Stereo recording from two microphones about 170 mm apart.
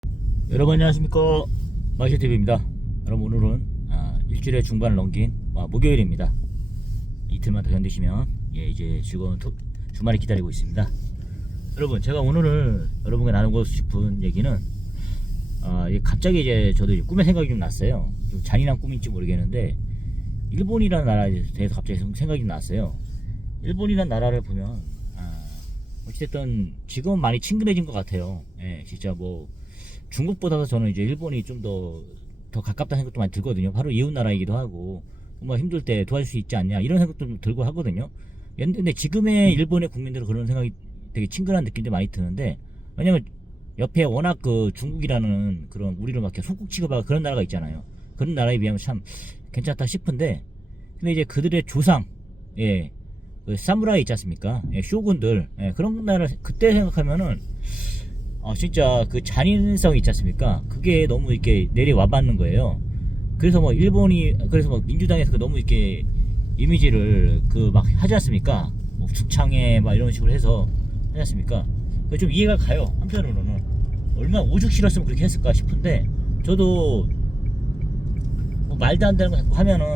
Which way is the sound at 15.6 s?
5° right (ahead or behind).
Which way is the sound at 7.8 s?
10° right (ahead or behind).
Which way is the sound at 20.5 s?
10° right (ahead or behind).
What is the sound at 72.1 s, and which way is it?
Speech, 5° right (ahead or behind).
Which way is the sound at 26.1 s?
10° right (ahead or behind).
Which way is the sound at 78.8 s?
5° right (ahead or behind).